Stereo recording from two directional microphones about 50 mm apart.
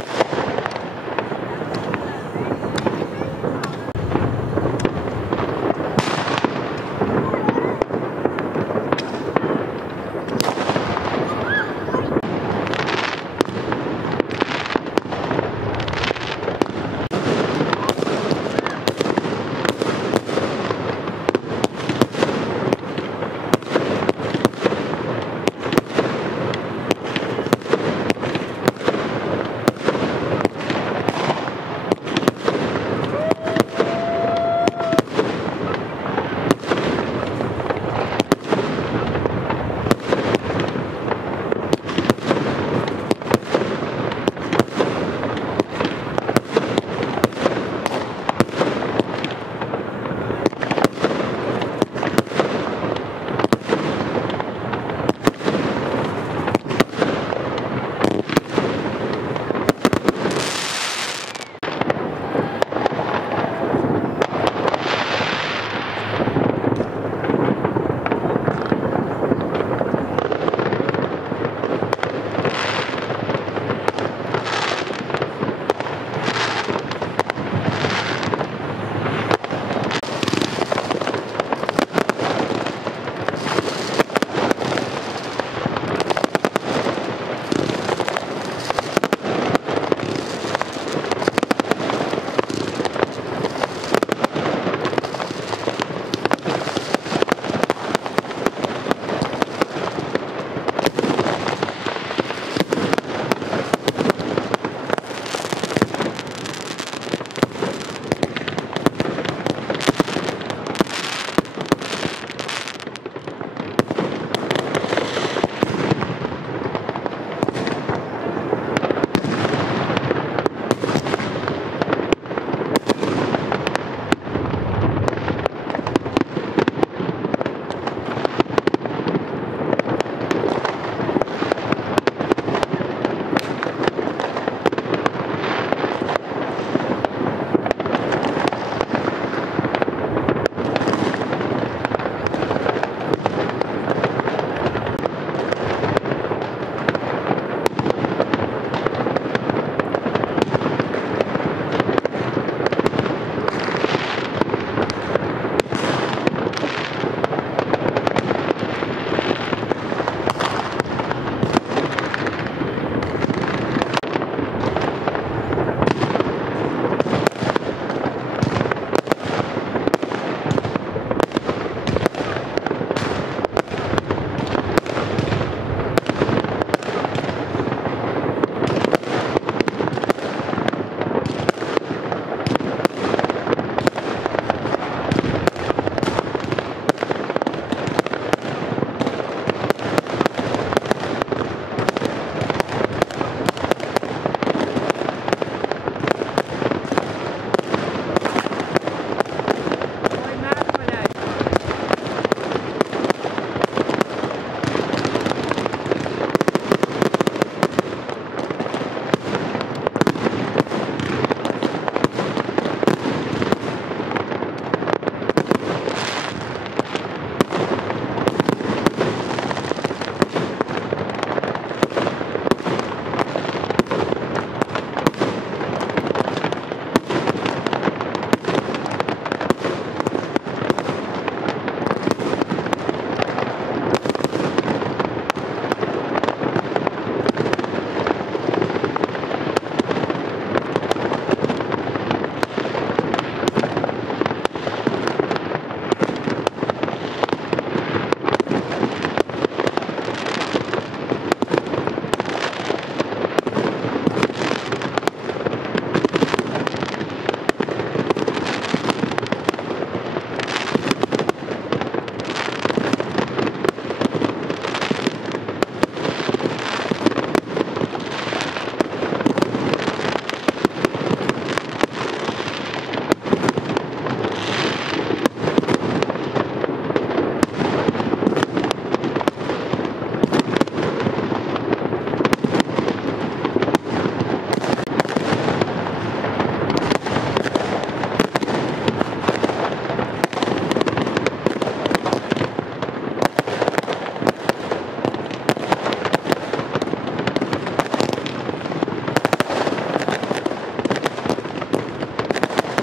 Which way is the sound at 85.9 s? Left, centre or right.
Centre.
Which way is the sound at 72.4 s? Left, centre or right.
Left.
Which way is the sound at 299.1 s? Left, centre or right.
Centre.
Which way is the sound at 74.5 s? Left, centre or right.
Centre.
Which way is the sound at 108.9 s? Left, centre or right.
Centre.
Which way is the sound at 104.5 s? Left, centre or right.
Right.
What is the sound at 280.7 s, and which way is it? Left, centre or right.
Fireworks, centre.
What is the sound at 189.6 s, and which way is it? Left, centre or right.
Fireworks, centre.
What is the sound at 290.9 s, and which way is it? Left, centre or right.
Fireworks, centre.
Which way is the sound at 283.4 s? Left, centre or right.
Centre.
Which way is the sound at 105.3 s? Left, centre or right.
Centre.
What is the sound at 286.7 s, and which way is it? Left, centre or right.
Fireworks, centre.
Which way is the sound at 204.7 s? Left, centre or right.
Centre.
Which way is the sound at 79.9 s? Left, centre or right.
Centre.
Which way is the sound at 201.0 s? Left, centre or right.
Left.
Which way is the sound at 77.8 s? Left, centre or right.
Centre.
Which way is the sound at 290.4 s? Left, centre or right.
Centre.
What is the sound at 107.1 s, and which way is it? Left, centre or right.
Fireworks, centre.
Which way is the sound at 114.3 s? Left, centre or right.
Centre.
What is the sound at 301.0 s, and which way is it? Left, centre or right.
Fireworks, centre.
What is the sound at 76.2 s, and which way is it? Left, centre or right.
Fireworks, centre.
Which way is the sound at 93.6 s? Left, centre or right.
Centre.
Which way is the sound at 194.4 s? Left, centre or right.
Centre.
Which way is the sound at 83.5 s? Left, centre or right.
Centre.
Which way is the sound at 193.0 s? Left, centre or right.
Centre.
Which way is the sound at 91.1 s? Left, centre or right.
Centre.